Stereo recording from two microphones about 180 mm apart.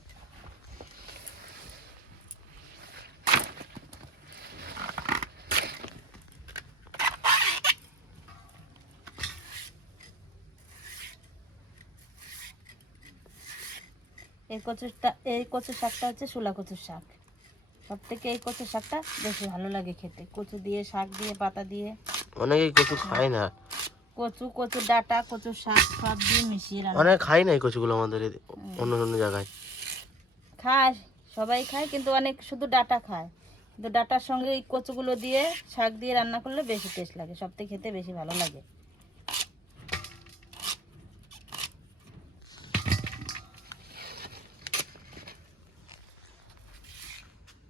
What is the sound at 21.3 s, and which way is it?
Speech, 5° left (ahead or behind).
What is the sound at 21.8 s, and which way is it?
Speech, 10° right (ahead or behind).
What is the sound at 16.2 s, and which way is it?
A woman's voice, 10° left (ahead or behind).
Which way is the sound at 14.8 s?
10° left (ahead or behind).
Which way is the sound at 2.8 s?
60° right (ahead or behind).